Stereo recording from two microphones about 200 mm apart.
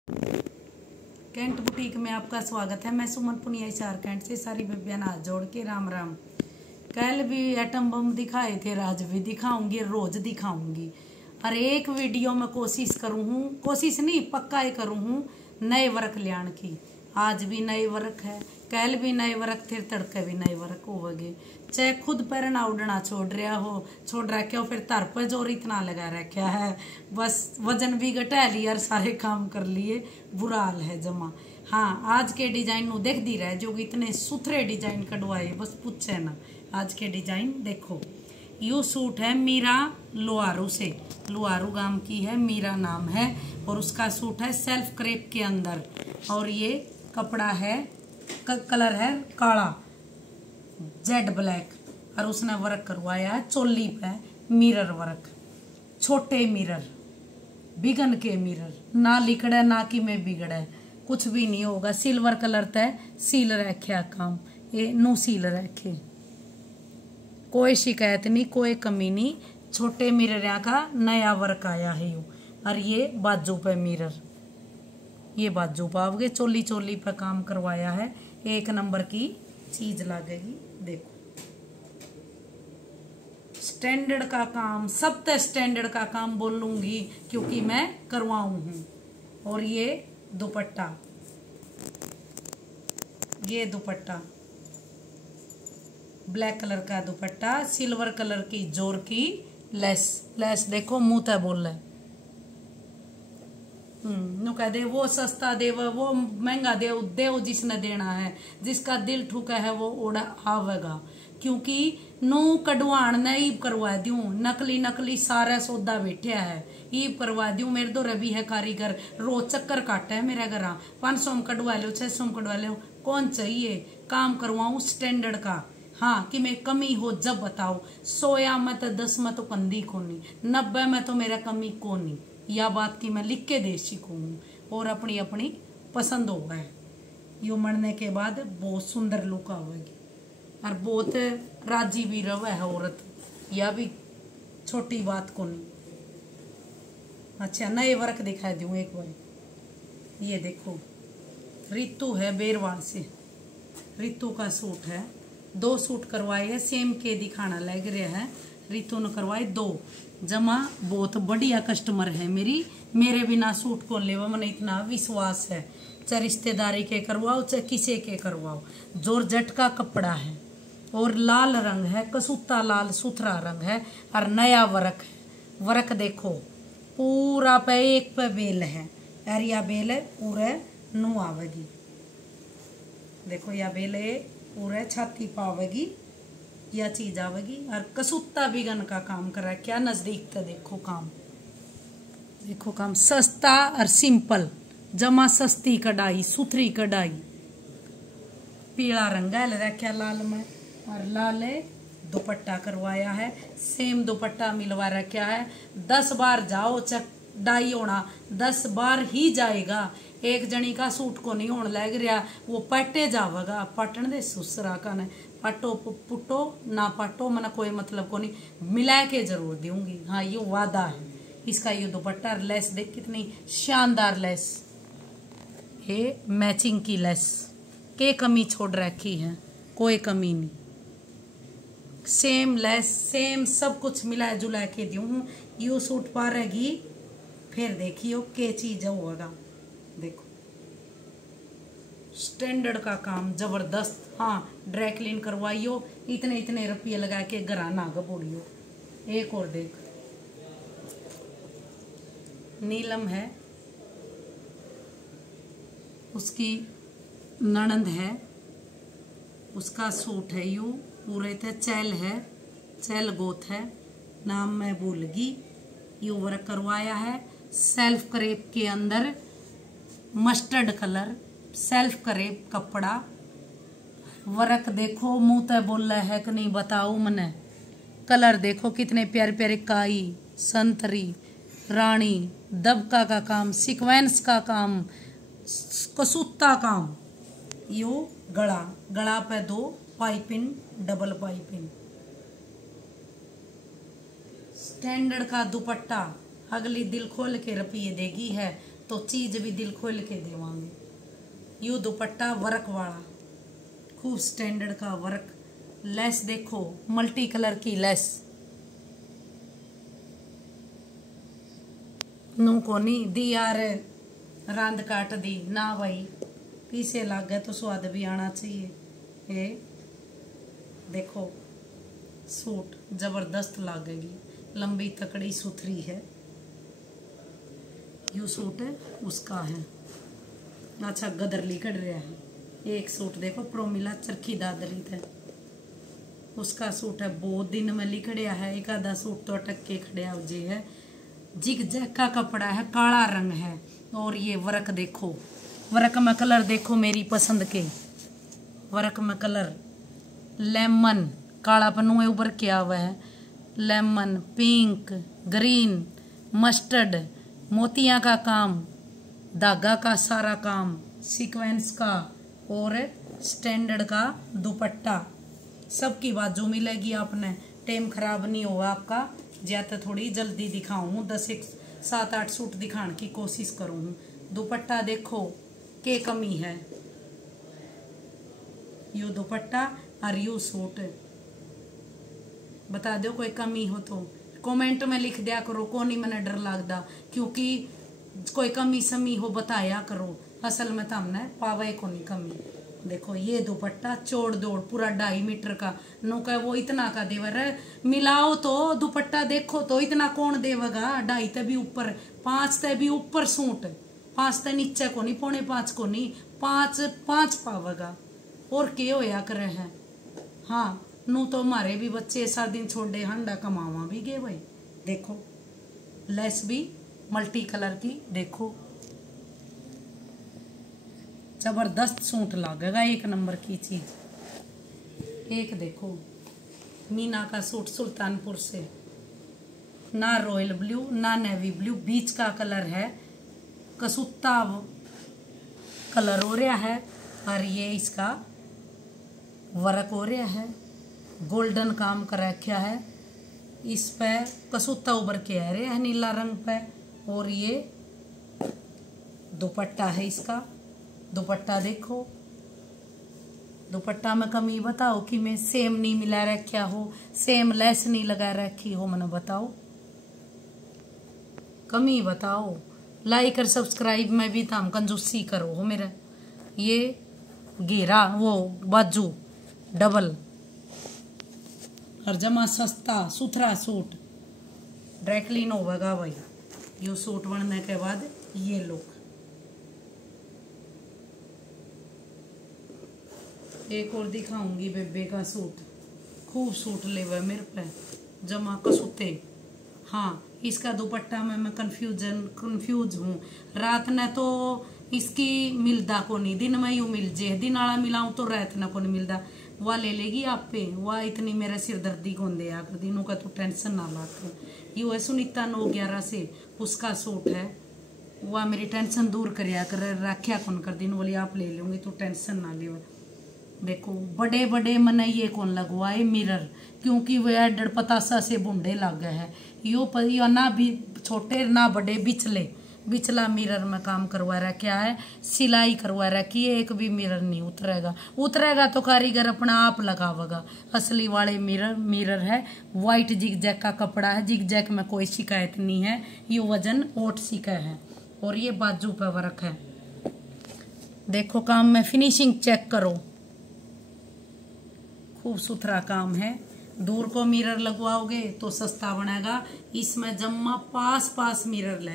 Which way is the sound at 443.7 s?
Centre (ahead or behind).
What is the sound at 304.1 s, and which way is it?
A woman's voice, 5° left (ahead or behind).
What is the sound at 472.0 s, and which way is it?
Speech, 30° left (ahead or behind).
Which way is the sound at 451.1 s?
15° left (ahead or behind).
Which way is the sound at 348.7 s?
Centre (ahead or behind).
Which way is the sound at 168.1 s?
Centre (ahead or behind).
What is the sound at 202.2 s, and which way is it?
A woman's voice, centre (ahead or behind).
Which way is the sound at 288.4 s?
5° left (ahead or behind).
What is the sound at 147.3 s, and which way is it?
Speech, 5° right (ahead or behind).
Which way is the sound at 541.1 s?
5° left (ahead or behind).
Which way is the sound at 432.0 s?
5° left (ahead or behind).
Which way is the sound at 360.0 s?
5° left (ahead or behind).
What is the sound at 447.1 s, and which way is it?
Speech, 20° left (ahead or behind).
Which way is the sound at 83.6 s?
5° right (ahead or behind).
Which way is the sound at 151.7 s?
5° right (ahead or behind).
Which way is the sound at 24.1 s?
5° right (ahead or behind).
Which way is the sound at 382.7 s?
5° left (ahead or behind).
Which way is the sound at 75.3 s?
5° right (ahead or behind).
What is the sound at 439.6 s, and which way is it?
A woman's voice, 10° left (ahead or behind).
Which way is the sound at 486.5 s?
Centre (ahead or behind).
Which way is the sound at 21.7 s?
Centre (ahead or behind).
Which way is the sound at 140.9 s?
5° right (ahead or behind).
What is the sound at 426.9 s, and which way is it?
A woman's voice, centre (ahead or behind).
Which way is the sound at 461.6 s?
15° right (ahead or behind).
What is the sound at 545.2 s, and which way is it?
A man's voice, 15° left (ahead or behind).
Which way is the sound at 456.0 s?
10° left (ahead or behind).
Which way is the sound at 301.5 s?
5° left (ahead or behind).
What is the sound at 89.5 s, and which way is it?
Speech, 5° right (ahead or behind).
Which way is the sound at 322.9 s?
Centre (ahead or behind).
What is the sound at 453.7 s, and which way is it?
A woman's voice, 5° left (ahead or behind).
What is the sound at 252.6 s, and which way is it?
Speech, centre (ahead or behind).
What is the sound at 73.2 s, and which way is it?
Speech, 10° left (ahead or behind).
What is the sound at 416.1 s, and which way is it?
A woman's voice, 5° left (ahead or behind).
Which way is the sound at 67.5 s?
5° left (ahead or behind).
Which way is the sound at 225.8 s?
5° left (ahead or behind).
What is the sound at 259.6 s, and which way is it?
Speech, centre (ahead or behind).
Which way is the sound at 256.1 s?
5° left (ahead or behind).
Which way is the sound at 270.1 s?
Centre (ahead or behind).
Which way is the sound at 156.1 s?
5° right (ahead or behind).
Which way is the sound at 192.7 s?
5° right (ahead or behind).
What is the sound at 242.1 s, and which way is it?
Speech, centre (ahead or behind).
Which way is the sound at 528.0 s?
10° left (ahead or behind).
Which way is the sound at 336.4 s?
5° left (ahead or behind).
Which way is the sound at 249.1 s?
10° right (ahead or behind).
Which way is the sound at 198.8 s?
5° right (ahead or behind).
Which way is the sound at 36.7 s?
Centre (ahead or behind).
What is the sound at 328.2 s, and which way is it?
Speech, 5° left (ahead or behind).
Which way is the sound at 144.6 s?
Centre (ahead or behind).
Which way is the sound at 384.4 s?
5° left (ahead or behind).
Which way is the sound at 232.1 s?
Centre (ahead or behind).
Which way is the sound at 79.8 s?
Centre (ahead or behind).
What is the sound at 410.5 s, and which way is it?
A woman's voice, 5° left (ahead or behind).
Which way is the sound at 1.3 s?
Centre (ahead or behind).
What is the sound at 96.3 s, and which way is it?
A woman's voice, 5° right (ahead or behind).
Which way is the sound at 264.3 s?
Centre (ahead or behind).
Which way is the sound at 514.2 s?
5° left (ahead or behind).